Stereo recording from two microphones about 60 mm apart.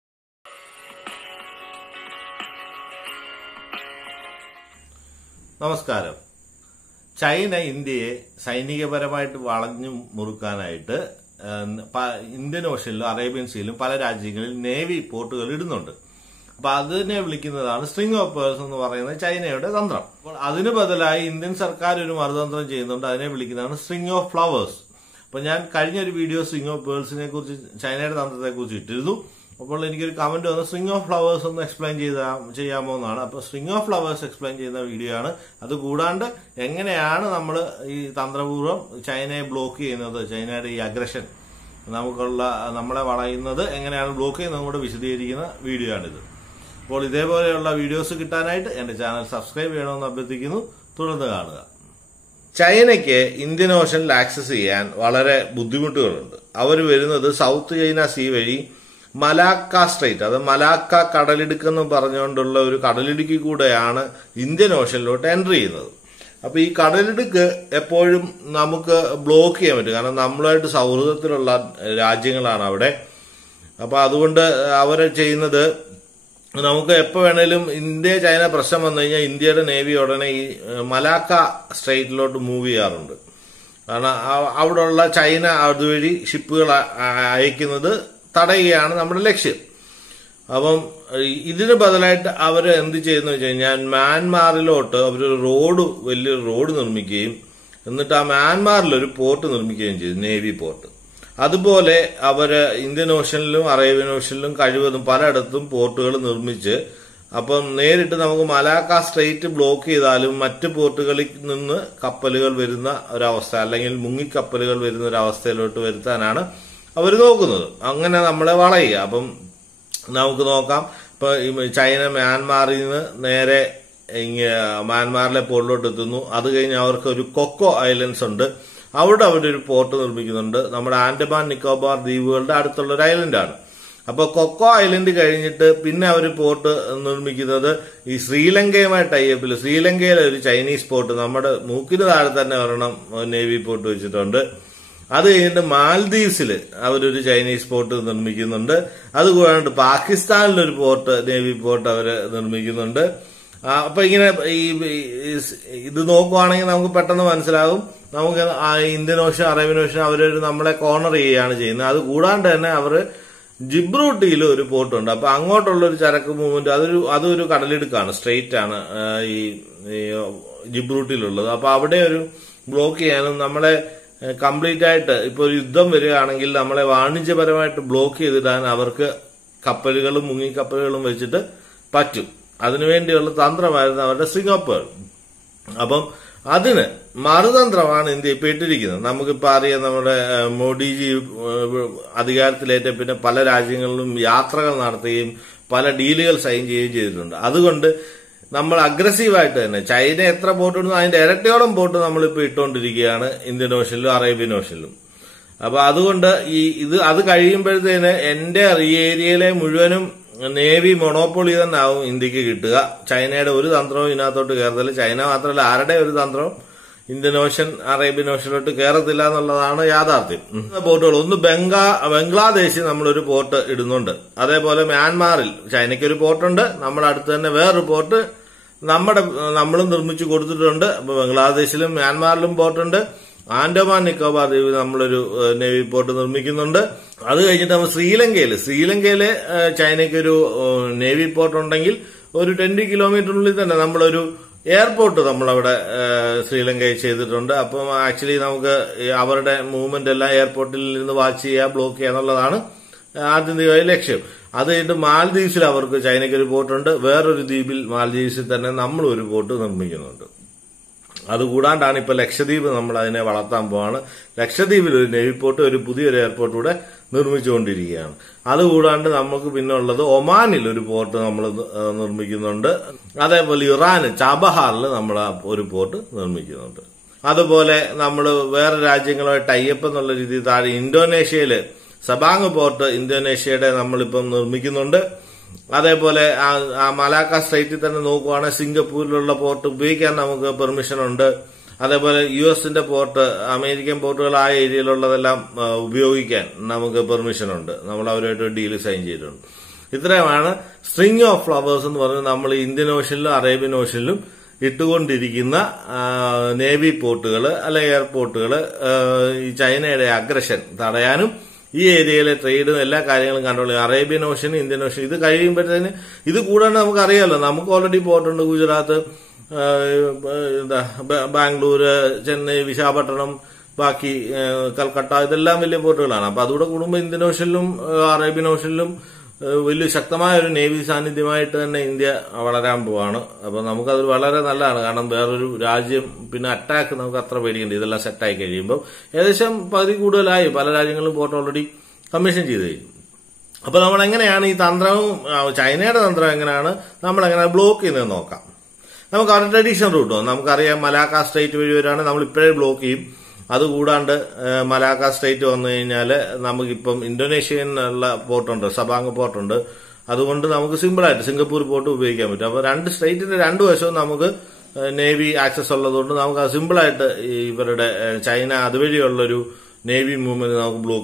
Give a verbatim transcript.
നമസ്കാരം. ചൈന ഇന്ത്യയെ സൈനികപരമായിട്ട് വളഞ്ഞു മുറുക്കാനായിട്ട് ഇന്ത്യൻ ഓഷ്യനിലും അറേബ്യൻ സീയിലും പല രാജ്യങ്ങളിൽ നേവി പോർട്ടുകൾ ഇടുന്നുണ്ട്. അപ്പൊ അതിനെ വിളിക്കുന്നതാണ് സ്ട്രിംഗ് ഓഫ് പേഴ്സ് എന്ന് പറയുന്നത് ചൈനയുടെ തന്ത്രം. അപ്പോൾ അതിന് ബദലായി ഇന്ത്യൻ സർക്കാർ ഒരു മറുതന്ത്രം ചെയ്യുന്നുണ്ട്. അതിനെ വിളിക്കുന്നതാണ് സ്ട്രിംഗ് ഓഫ് ഫ്ലവേഴ്സ്. അപ്പൊ ഞാൻ കഴിഞ്ഞൊരു വീഡിയോ സ്ട്രിംഗ് ഓഫ് പേഴ്സിനെ കുറിച്ച്, ചൈനയുടെ തന്ത്രത്തെ കുറിച്ച് ഇട്ടിരുന്നു. അപ്പോൾ എനിക്കൊരു കമന്റ് വന്നു, സ്ട്രിംഗ് ഓഫ് ഫ്ലവേഴ്സ് ഒന്ന് എക്സ്പ്ലെയിൻ ചെയ്താ ചെയ്യാമോ എന്നാണ്. അപ്പൊ സ്ട്രിംഗ് ഓഫ് ഫ്ലവേഴ്സ് എക്സ്പ്ലെയിൻ ചെയ്യുന്ന വീഡിയോ ആണ്. അത് കൂടാണ്ട് എങ്ങനെയാണ് നമ്മൾ ഈ തന്ത്രപൂർവ്വം ചൈനയെ ബ്ലോക്ക് ചെയ്യുന്നത്, ചൈനയുടെ ഈ അഗ്രഷൻ നമുക്കുള്ള നമ്മളെ വളയുന്നത് എങ്ങനെയാണ് ബ്ലോക്ക് ചെയ്യുന്നത് കൂടെ വിശദീകരിക്കുന്ന വീഡിയോ ആണിത്. അപ്പോൾ ഇതേപോലെയുള്ള വീഡിയോസ് കിട്ടാനായിട്ട് എന്റെ ചാനൽ സബ്സ്ക്രൈബ് ചെയ്യണമെന്ന് അഭ്യർത്ഥിക്കുന്നു. തുടർന്ന് കാണുക. ചൈനയ്ക്ക് ഇന്ത്യൻ ഓഷനിൽ ആക്സസ് ചെയ്യാൻ വളരെ ബുദ്ധിമുട്ടുകളുണ്ട്. അവർ വരുന്നത് സൗത്ത് ചൈന സീ വഴി മലാക്ക സ്ട്രൈറ്റ്, അത് മലാക്ക കടലിടുക്കെന്ന് പറഞ്ഞുകൊണ്ടുള്ള ഒരു കടലിടുക്കിൽ കൂടെയാണ് ഇന്ത്യൻ ഓഷനിലോട്ട് എൻട്രി ചെയ്യുന്നത്. അപ്പൊ ഈ കടലിടുക്ക് എപ്പോഴും നമുക്ക് ബ്ലോക്ക് ചെയ്യാൻ പറ്റും, കാരണം നമ്മളായിട്ട് സൗഹൃദത്തിലുള്ള രാജ്യങ്ങളാണ് അവിടെ. അപ്പൊ അതുകൊണ്ട് അവർ ചെയ്യുന്നത്, നമുക്ക് എപ്പോ വേണേലും ഇന്ത്യ ചൈന പ്രശ്നം വന്നു കഴിഞ്ഞാൽ ഇന്ത്യയുടെ നേവി ഉടനെ ഈ മലാക്ക സ്ട്രൈറ്റിലോട്ട് മൂവ് ചെയ്യാറുണ്ട്. കാരണം അവിടെയുള്ള ചൈന അതുവഴി ഷിപ്പുകൾ അയക്കുന്നത് തടയുകയാണ് നമ്മുടെ ലക്ഷ്യം. അപ്പം ഇതിന് ബദലായിട്ട് അവർ എന്ത് ചെയ്യുന്നു വെച്ച് കഴിഞ്ഞാൽ മ്യാൻമാറിലോട്ട് അവരൊരു റോഡ്, വലിയൊരു റോഡ് നിർമ്മിക്കുകയും എന്നിട്ട് ആ മ്യാൻമാറിലൊരു പോർട്ട് നിർമ്മിക്കുകയും ചെയ്തു, നേവി പോർട്ട്. അതുപോലെ അവര് ഇന്ത്യൻ ഓഷനിലും അറേബ്യൻ ഓഷനിലും കഴിവതും പലയിടത്തും പോർട്ടുകൾ നിർമ്മിച്ച്, അപ്പം നേരിട്ട് നമുക്ക് മലാക്ക സ്ട്രെയിറ്റ് ബ്ലോക്ക് ചെയ്താലും മറ്റ് പോർട്ടുകളിൽ നിന്ന് കപ്പലുകൾ വരുന്ന ഒരവസ്ഥ, അല്ലെങ്കിൽ മുങ്ങിക്കപ്പലുകൾ വരുന്ന ഒരവസ്ഥയിലോട്ട് വരുത്താനാണ് അവർ നോക്കുന്നത്. അങ്ങനെ നമ്മളെ വളയുക. അപ്പം നമുക്ക് നോക്കാം, ഇപ്പൊ ചൈന മ്യാൻമാറിൽ നിന്ന് നേരെ മ്യാൻമാറിലെ പോർട്ടിലോട്ട് എത്തുന്നു. അത് കഴിഞ്ഞ് അവർക്ക് ഒരു കൊക്കോ ഐലൻഡ്സ് ഉണ്ട്, അവിടെ അവരൊരു പോർട്ട് നിർമ്മിക്കുന്നുണ്ട്. നമ്മുടെ ആൻഡമാൻ നിക്കോബാർ ദ്വീപുകളുടെ അടുത്തുള്ള ഒരു ഐലൻഡാണ്. അപ്പൊ കൊക്കോ ഐലൻഡ് കഴിഞ്ഞിട്ട് പിന്നെ അവർ പോർട്ട് നിർമ്മിക്കുന്നത് ഈ ശ്രീലങ്കയുമായി ടൈപ്പിൽ, ശ്രീലങ്കയിലെ ഒരു ചൈനീസ് പോർട്ട് നമ്മുടെ മൂക്കിന് താഴെ തന്നെ ഒരെണ്ണം നേവി പോർട്ട് വെച്ചിട്ടുണ്ട്. അത് കഴിഞ്ഞിട്ട് മാൽദീവ്സിൽ അവരൊരു Chinese port നിർമ്മിക്കുന്നുണ്ട്. അതുകൂടാണ്ട് പാകിസ്ഥാനിലൊരു port, navy port അവര് നിർമ്മിക്കുന്നുണ്ട്. അപ്പൊ ഇങ്ങനെ ഈ ഇത് നോക്കുവാണെങ്കിൽ നമുക്ക് പെട്ടെന്ന് മനസ്സിലാകും, നമുക്ക് ഇന്ത്യൻ ഓഷൻ അറേബ്യൻ ഓഷൻ അവരൊരു നമ്മളെ കോർണർ ചെയ്യുകയാണ് ചെയ്യുന്നത്. അത് കൂടാണ്ട് തന്നെ അവര് ജിബ്രൂട്ടിയിൽ ഒരു പോർട്ടുണ്ട്. അപ്പൊ അങ്ങോട്ടുള്ള ഒരു ചരക്ക് മൂവ്മെന്റ്, അതൊരു അതൊരു കടലിടുക്കാണ്, സ്ട്രെയിറ്റ് ആണ് ഈ ജിബ്രൂട്ടിയിലുള്ളത്. അപ്പൊ അവിടെ ഒരു ബ്ലോക്ക് ചെയ്യാനും നമ്മളെ കംപ്ലീറ്റ് ആയിട്ട് ഇപ്പൊ ഒരു യുദ്ധം വരികയാണെങ്കിൽ നമ്മളെ വാണിജ്യപരമായിട്ട് ബ്ലോക്ക് ചെയ്തിടാൻ അവർക്ക് കപ്പലുകളും മുങ്ങിക്കപ്പലുകളും വെച്ചിട്ട് പറ്റും. അതിനുവേണ്ടിയുള്ള തന്ത്രമായിരുന്നു അവരുടെ സ്ട്രിംഗ് ഓഫ് പേഴ്സ്. അപ്പം അതിന് മറുതന്ത്രമാണ് ഇന്ത്യ ഇപ്പൊ ഇട്ടിരിക്കുന്നത്. നമുക്കിപ്പോ അറിയാം, നമ്മുടെ മോഡിജി അധികാരത്തിലേറ്റ പിന്നെ പല രാജ്യങ്ങളിലും യാത്രകൾ നടത്തുകയും പല ഡീലുകൾ സൈൻ ചെയ്യുകയും ചെയ്തിട്ടുണ്ട്. അതുകൊണ്ട് നമ്മൾ അഗ്രസീവായിട്ട് തന്നെ ചൈന എത്ര പോർട്ട് ഇടുന്നു അതിന്റെ ഇരട്ടിയോളം പോർട്ട് നമ്മളിപ്പോ ഇട്ടുകൊണ്ടിരിക്കുകയാണ് ഇന്ത്യൻ ഓഷനിലും അറേബ്യൻ ഓഷനിലും. അപ്പൊ അതുകൊണ്ട് ഈ ഇത് അത് കഴിയുമ്പോഴത്തേന് എന്റെ ഏരിയയിലെ മുഴുവനും നേവി മൊണോപ്പൊളി തന്നെ ആവും ഇന്ത്യക്ക് കിട്ടുക. ചൈനയുടെ ഒരു തന്ത്രവും ഇതിനകത്തോട്ട് കയറത്തില്ല. ചൈന മാത്രമല്ല ആരുടെ ഒരു തന്ത്രവും ഇന്ത്യൻ ഓഷൻ അറേബ്യൻ ഓഷനിലോട്ട് കയറത്തില്ല എന്നുള്ളതാണ് യാഥാർത്ഥ്യം. പോർട്ടുകൾ ഒന്ന് ബംഗാ ബംഗ്ലാദേശിൽ നമ്മളൊരു പോർട്ട് ഇടുന്നുണ്ട്. അതേപോലെ മ്യാൻമാറിൽ ചൈനയ്ക്കൊരു പോർട്ടുണ്ട്. നമ്മുടെ അടുത്ത് തന്നെ വേറൊരു പോർട്ട് നമ്മുടെ നമ്മളും നിർമ്മിച്ചു കൊടുത്തിട്ടുണ്ട്. അപ്പൊ ബംഗ്ലാദേശിലും മ്യാൻമാറിലും പോർട്ടുണ്ട്. ആൻഡമാൻ നിക്കോബാർ ദ്വീപിൽ നമ്മളൊരു നേവി പോർട്ട് നിർമ്മിക്കുന്നുണ്ട്. അത് കഴിഞ്ഞിട്ട് നമ്മൾ ശ്രീലങ്കയില് ശ്രീലങ്കയിലെ ചൈനയ്ക്കൊരു നേവി പോർട്ട് ഉണ്ടെങ്കിൽ ഒരു ട്വന്റി കിലോമീറ്ററിനുള്ളിൽ തന്നെ നമ്മളൊരു എയർപോർട്ട് നമ്മളവിടെ ശ്രീലങ്കയിൽ ചെയ്തിട്ടുണ്ട്. അപ്പം ആക്ച്വലി നമുക്ക് അവരുടെ മൂവ്മെന്റ് എല്ലാം എയർപോർട്ടിൽ നിന്ന് വാച്ച് ചെയ്യുക, ബ്ലോക്ക് ചെയ്യുക എന്നുള്ളതാണ് ആത്യന്തികമായ ലക്ഷ്യം. അത് കഴിഞ്ഞിട്ട് മാൽദീവ്സിൽ അവർക്ക് ചൈനയ്ക്കൊരു പോർട്ടുണ്ട്. വേറൊരു ദ്വീപിൽ മാൽദീവ്സിൽ തന്നെ നമ്മളും ഒരു പോർട്ട് നിർമ്മിക്കുന്നുണ്ട്. അതുകൂടാണ്ടാണ് ഇപ്പൊ ലക്ഷദ്വീപ് നമ്മൾ അതിനെ വളർത്താൻ പോവാണ്. ലക്ഷദ്വീപിൽ ഒരു നേവി പോർട്ട്, ഒരു പുതിയൊരു എയർപോർട്ട് കൂടെ നിർമ്മിച്ചുകൊണ്ടിരിക്കുകയാണ്. അതുകൂടാണ്ട് നമുക്ക് പിന്നെ ഉള്ളത് ഒമാനിൽ ഒരു പോർട്ട് നമ്മൾ നിർമ്മിക്കുന്നുണ്ട്. അതേപോലെ ഇറാന് ചാബഹാറിൽ നമ്മൾ ഒരു പോർട്ട് നിർമ്മിക്കുന്നുണ്ട്. അതുപോലെ നമ്മൾ വേറെ രാജ്യങ്ങളുമായി ടൈപ്പ് എന്നുള്ള രീതിയിൽ താഴെ ഇന്തോനേഷ്യയില് സബാങ് പോർട്ട് ഇന്തോനേഷ്യയുടെ നമ്മളിപ്പം നിർമ്മിക്കുന്നുണ്ട്. അതേപോലെ ആ മലാക്ക സ്ട്രൈറ്റിൽ തന്നെ നോക്കുവാണെങ്കിൽ സിംഗപ്പൂരിലുള്ള പോർട്ട് ഉപയോഗിക്കാൻ നമുക്ക് പെർമിഷൻ ഉണ്ട്. അതേപോലെ യു എസിന്റെ പോർട്ട്, അമേരിക്കൻ പോർട്ടുകൾ ആ ഏരിയയിലുള്ളതെല്ലാം ഉപയോഗിക്കാൻ നമുക്ക് പെർമിഷൻ ഉണ്ട്. നമ്മൾ അവരുമായിട്ട് ഡീല് സൈൻ ചെയ്തിട്ടുണ്ട്. ഇത്രയുമാണ് സ്ട്രിങ് ഓഫ് ഫ്ലവേഴ്സ് എന്ന് പറഞ്ഞ് നമ്മൾ ഇന്ത്യൻ ഓഷനിലും അറേബ്യൻ ഓഷനിലും ഇട്ടുകൊണ്ടിരിക്കുന്ന നേവി പോർട്ടുകൾ അല്ലെ എയർപോർട്ടുകൾ ഈ ചൈനയുടെ അഗ്രഷൻ തടയാനും ഈ ഏരിയയിലെ ട്രേഡും എല്ലാ കാര്യങ്ങളും കൺട്രോൾ ചെയ്യും. അറേബ്യൻ ഓഷൻ, ഇന്ത്യൻ ഓഷൻ ഇത് കഴിയുമ്പോഴത്തേന് ഇത് കൂടാണ്ട് നമുക്കറിയാമല്ലോ, നമുക്ക് ഓൾറെഡി പോർട്ടുണ്ട്. ഗുജറാത്ത്, എന്താ ബാംഗ്ലൂര്, ചെന്നൈ, വിശാഖപട്ടണം, ബാക്കി കൽക്കട്ട, ഇതെല്ലാം വലിയ പോർട്ടുകളാണ്. അപ്പൊ അതുകൂടെ കൂടുമ്പോൾ ഇന്ത്യൻ ഓഷനിലും അറേബ്യൻ ഓഷനിലും വലിയ ശക്തമായ ഒരു നേവി സാന്നിധ്യമായിട്ട് തന്നെ ഇന്ത്യ വളരാൻ പോവാണ്. അപ്പൊ നമുക്കത് വളരെ നല്ലതാണ്. കാരണം വേറൊരു രാജ്യം പിന്നെ അറ്റാക്ക് നമുക്ക് അത്ര പേടിയുണ്ട്. ഇതെല്ലാം സെറ്റായി കഴിയുമ്പോൾ ഏകദേശം പകുതി കൂടുതലായി. പല രാജ്യങ്ങളും പോർട്ട് ഓൾറെഡി കമ്മീഷൻ ചെയ്ത് കഴിഞ്ഞു. അപ്പൊ നമ്മൾ എങ്ങനെയാണ് ഈ തന്ത്രവും ചൈനയുടെ തന്ത്രം എങ്ങനെയാണ് നമ്മൾ എങ്ങനെ ബ്ലോക്ക് ചെയ്യുന്നത് നോക്കാം. നമുക്ക് അവരുടെ ട്രഡീഷണൽ റൂട്ടോ നമുക്കറിയാം. മലാക്ക സ്ട്രൈറ്റ് വഴി വരാണ് നമ്മൾ ഇപ്പോഴേ ബ്ലോക്ക് ചെയ്യും. അതുകൂടാണ്ട് മലാക്ക സ്ട്രൈറ്റ് വന്നു കഴിഞ്ഞാൽ നമുക്കിപ്പം ഇന്തോനേഷ്യനുള്ള പോർട്ടുണ്ട്, സബാങ് പോർട്ടുണ്ട്. അതുകൊണ്ട് നമുക്ക് സിമ്പിളായിട്ട് സിംഗപ്പൂർ പോർട്ട് ഉപയോഗിക്കാൻ പറ്റും. അപ്പൊ രണ്ട് സ്ട്രൈറ്റിന്റെ രണ്ടു വശവും നമുക്ക് നേവി ആക്സസ് ഉള്ളതുകൊണ്ട് നമുക്ക് സിമ്പിളായിട്ട് ഇവരുടെ ചൈന അതുവഴിയുള്ളൊരു നേവി മൂവ്മെന്റ് നമുക്ക് ബ്ലോക്ക്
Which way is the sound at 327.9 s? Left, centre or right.
Centre.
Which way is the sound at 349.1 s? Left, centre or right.
Right.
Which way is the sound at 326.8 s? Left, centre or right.
Right.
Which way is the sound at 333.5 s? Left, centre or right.
Centre.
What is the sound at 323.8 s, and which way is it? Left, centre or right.
Mantra, centre.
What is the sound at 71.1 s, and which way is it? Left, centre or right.
Speech, centre.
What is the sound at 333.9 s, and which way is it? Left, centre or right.
A man's voice, centre.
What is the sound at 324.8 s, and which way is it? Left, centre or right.
A man's voice, centre.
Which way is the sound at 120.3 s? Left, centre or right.
Right.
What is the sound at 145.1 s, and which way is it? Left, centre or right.
A man's voice, right.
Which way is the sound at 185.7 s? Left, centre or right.
Centre.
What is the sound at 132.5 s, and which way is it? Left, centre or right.
Mantra, right.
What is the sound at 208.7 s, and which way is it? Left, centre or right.
Speech, right.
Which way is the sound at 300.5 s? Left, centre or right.
Centre.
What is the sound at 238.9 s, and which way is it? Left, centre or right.
A man's voice, right.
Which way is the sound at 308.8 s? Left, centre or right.
Centre.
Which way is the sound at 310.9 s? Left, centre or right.
Right.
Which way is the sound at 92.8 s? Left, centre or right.
Right.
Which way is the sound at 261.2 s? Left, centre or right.
Right.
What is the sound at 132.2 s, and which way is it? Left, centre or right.
Speech, centre.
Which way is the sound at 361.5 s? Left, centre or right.
Centre.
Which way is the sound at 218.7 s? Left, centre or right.
Right.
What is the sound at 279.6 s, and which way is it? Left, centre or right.
A man's voice, centre.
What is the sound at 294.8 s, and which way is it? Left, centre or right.
A man's voice, centre.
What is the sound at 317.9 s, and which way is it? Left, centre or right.
A man's voice, centre.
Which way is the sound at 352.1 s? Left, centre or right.
Right.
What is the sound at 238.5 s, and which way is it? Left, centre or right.
A man's voice, right.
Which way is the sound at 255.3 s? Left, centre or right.
Right.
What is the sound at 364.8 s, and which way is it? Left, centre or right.
Speech, right.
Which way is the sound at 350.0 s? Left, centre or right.
Right.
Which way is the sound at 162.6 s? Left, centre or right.
Right.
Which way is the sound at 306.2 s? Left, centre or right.
Centre.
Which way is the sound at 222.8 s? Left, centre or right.
Right.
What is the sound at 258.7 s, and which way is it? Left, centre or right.
Speech, right.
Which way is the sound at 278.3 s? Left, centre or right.
Right.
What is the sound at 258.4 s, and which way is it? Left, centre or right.
A man's voice, centre.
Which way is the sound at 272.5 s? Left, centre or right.
Centre.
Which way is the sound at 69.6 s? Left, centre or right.
Right.